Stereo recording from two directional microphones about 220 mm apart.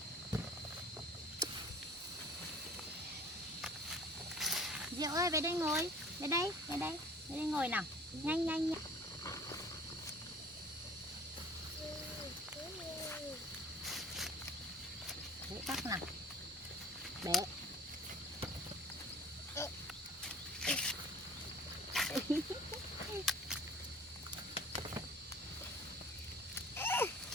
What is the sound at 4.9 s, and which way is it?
Speech, 15° right (ahead or behind).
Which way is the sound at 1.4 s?
15° right (ahead or behind).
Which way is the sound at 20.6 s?
5° left (ahead or behind).